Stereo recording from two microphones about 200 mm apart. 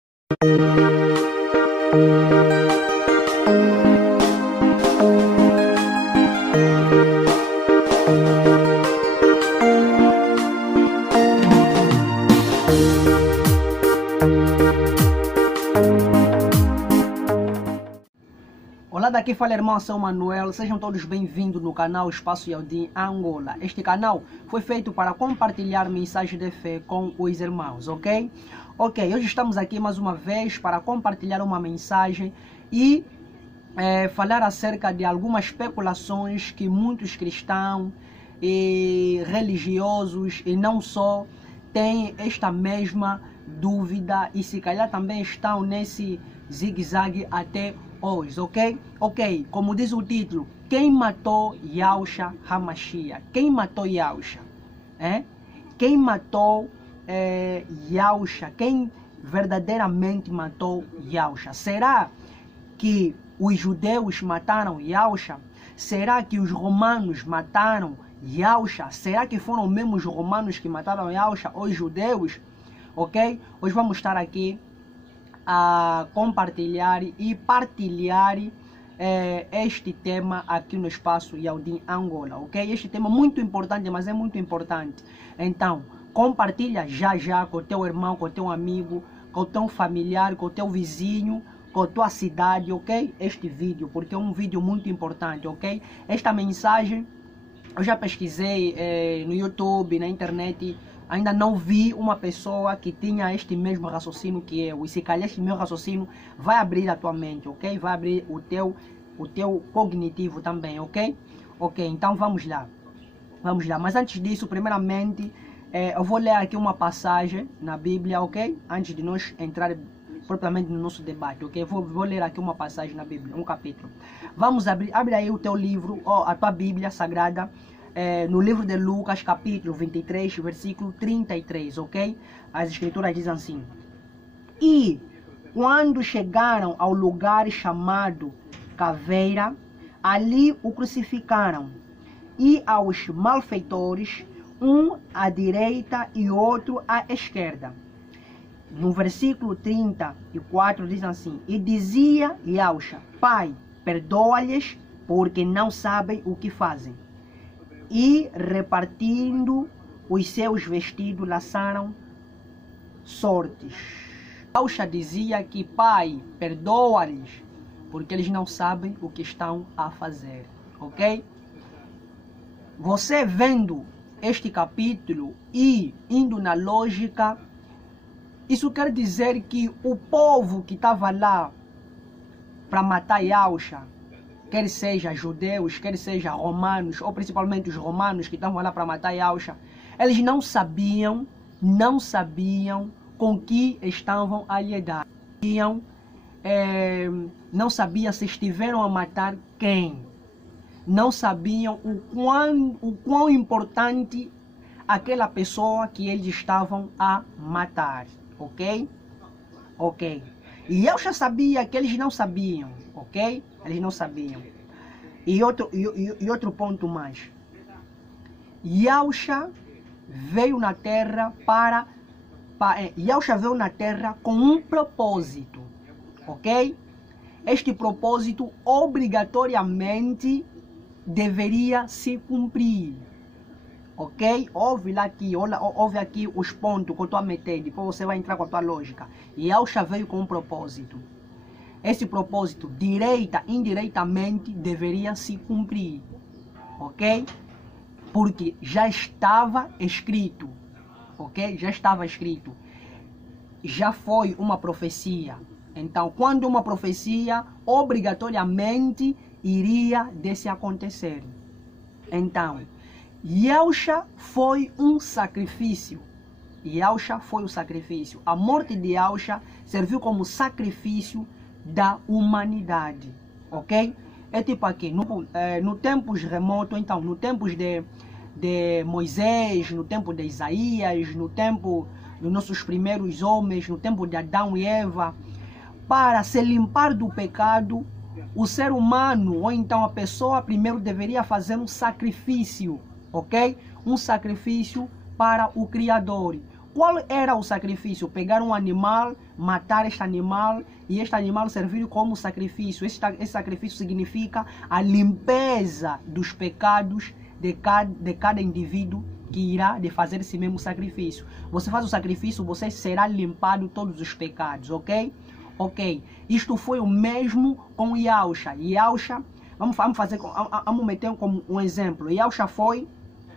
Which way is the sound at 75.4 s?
Centre (ahead or behind).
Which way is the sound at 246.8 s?
Centre (ahead or behind).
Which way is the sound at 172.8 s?
Centre (ahead or behind).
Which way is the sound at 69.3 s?
Centre (ahead or behind).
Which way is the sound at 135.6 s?
10° right (ahead or behind).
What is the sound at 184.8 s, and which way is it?
Speech, centre (ahead or behind).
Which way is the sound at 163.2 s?
Centre (ahead or behind).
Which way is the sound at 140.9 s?
10° right (ahead or behind).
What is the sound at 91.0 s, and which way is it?
Speech, 30° left (ahead or behind).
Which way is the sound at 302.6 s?
Centre (ahead or behind).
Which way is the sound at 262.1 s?
5° right (ahead or behind).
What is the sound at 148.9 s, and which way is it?
A woman's voice, 15° right (ahead or behind).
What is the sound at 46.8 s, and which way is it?
Speech, centre (ahead or behind).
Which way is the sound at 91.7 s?
Centre (ahead or behind).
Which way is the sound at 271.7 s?
Centre (ahead or behind).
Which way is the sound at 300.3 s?
5° right (ahead or behind).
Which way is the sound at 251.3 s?
Centre (ahead or behind).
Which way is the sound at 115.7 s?
Centre (ahead or behind).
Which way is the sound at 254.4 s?
5° right (ahead or behind).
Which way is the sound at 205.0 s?
5° right (ahead or behind).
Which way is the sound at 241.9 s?
Centre (ahead or behind).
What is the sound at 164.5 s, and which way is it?
A woman's voice, centre (ahead or behind).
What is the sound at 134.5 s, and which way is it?
Speech, centre (ahead or behind).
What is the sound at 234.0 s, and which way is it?
Speech, centre (ahead or behind).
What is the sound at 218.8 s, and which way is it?
Speech, centre (ahead or behind).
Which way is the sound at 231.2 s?
Centre (ahead or behind).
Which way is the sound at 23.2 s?
Centre (ahead or behind).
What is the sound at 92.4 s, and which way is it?
Speech, 5° right (ahead or behind).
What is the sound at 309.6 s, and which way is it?
A woman's voice, 5° right (ahead or behind).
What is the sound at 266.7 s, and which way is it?
Speech, centre (ahead or behind).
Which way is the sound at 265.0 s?
15° right (ahead or behind).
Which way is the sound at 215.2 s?
5° right (ahead or behind).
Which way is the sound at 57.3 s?
15° right (ahead or behind).